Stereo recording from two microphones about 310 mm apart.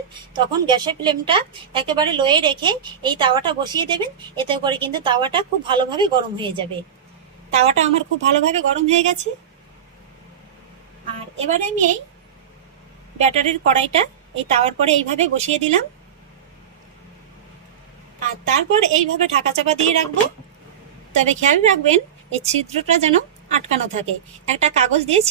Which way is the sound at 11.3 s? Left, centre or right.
Right.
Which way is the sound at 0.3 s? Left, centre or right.
Centre.